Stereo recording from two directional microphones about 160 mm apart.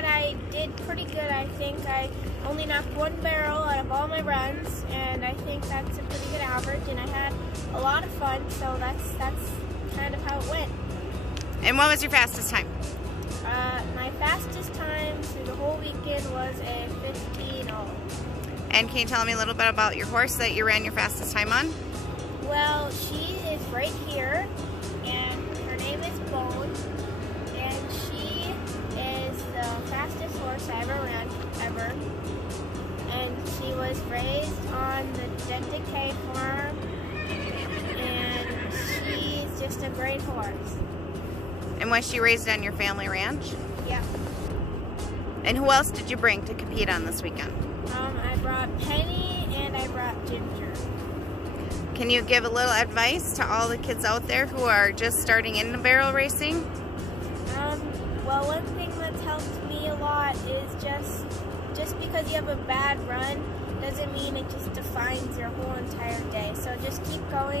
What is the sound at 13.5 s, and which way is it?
Speech, 25° right (ahead or behind).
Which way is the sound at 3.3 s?
20° right (ahead or behind).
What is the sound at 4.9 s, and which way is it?
Speech, 25° right (ahead or behind).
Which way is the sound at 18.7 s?
Centre (ahead or behind).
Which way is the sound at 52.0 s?
Centre (ahead or behind).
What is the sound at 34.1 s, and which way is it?
Music, 20° right (ahead or behind).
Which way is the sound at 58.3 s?
20° right (ahead or behind).